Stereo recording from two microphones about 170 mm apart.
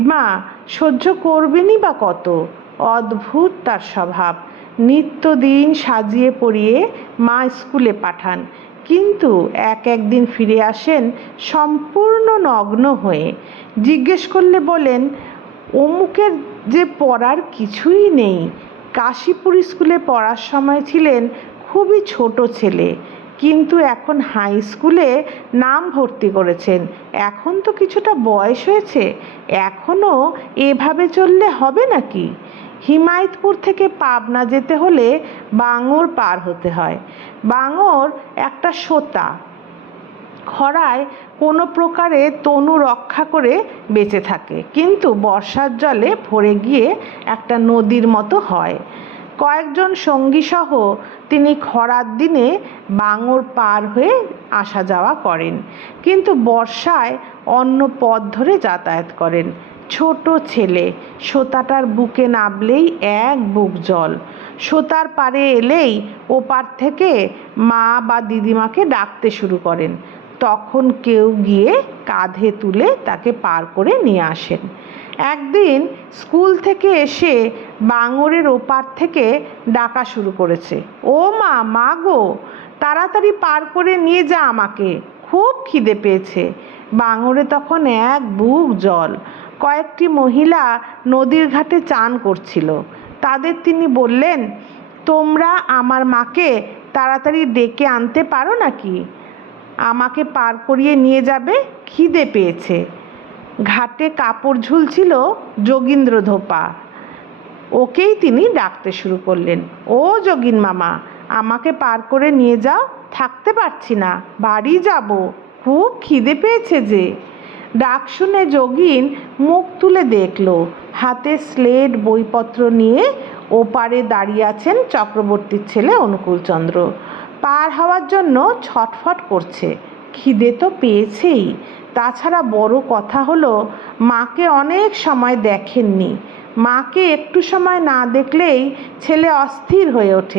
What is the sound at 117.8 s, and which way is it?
A woman's voice, 35° right (ahead or behind).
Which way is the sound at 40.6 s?
45° right (ahead or behind).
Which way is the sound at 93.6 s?
45° right (ahead or behind).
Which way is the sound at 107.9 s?
45° right (ahead or behind).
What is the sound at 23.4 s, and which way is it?
A woman's voice, 40° right (ahead or behind).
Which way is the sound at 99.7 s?
45° right (ahead or behind).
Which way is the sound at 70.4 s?
45° right (ahead or behind).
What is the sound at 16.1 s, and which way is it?
A woman's voice, 40° right (ahead or behind).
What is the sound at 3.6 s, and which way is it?
A woman's voice, 35° right (ahead or behind).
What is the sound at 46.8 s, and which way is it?
A woman's voice, 45° right (ahead or behind).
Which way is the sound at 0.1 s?
40° right (ahead or behind).